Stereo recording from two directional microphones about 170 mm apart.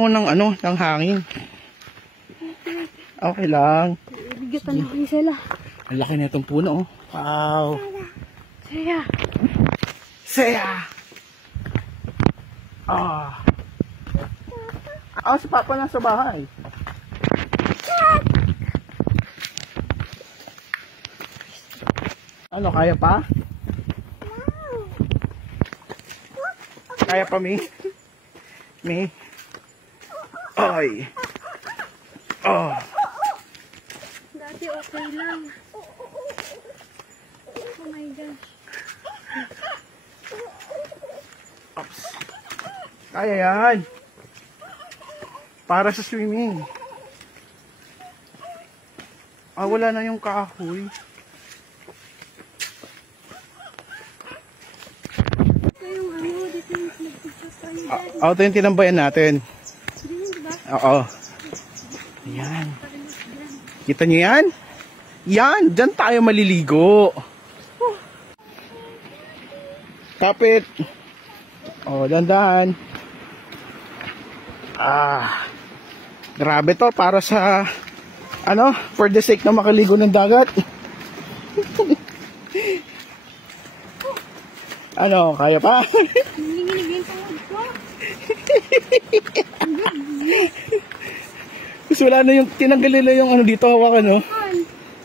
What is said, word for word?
ng ano, ng hangin. Okay lang. Bigatan ako sila. Ang laki na itong puno, oh. Wow. Saya. Saya. Ah. Ah, si Papa lang sa bahay. Ano, kaya pa? Kaya pa, Mi? Mi? Ay. Oh. Dati okay lang. Oh my gosh. Ops. Kaya yan. Para sa swimming. Ah, wala na yung kahoy. Ito yung ano, dito yung nagpipos tayo dyan. Ah, ito yung tinambayan natin. Oo. Ayan. Kita nyo yan? Yan! Diyan tayo maliligo. Kapit. O, dandan. Ah. Grabe to. Para sa, ano, for the sake na makaligo ng dagat. Ano, kaya pa? Kasi wala na yung, tinanggal nila yung ano dito, hawakan, no?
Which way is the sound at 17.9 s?
25° right (ahead or behind).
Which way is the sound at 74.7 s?
25° left (ahead or behind).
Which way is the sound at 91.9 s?
55° left (ahead or behind).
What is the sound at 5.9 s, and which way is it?
Speech, 50° left (ahead or behind).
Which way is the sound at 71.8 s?
25° left (ahead or behind).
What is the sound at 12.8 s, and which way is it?
Speech, 25° left (ahead or behind).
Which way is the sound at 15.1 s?
25° left (ahead or behind).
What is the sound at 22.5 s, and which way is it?
Speech, 30° left (ahead or behind).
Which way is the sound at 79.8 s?
30° left (ahead or behind).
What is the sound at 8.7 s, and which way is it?
Speech, centre (ahead or behind).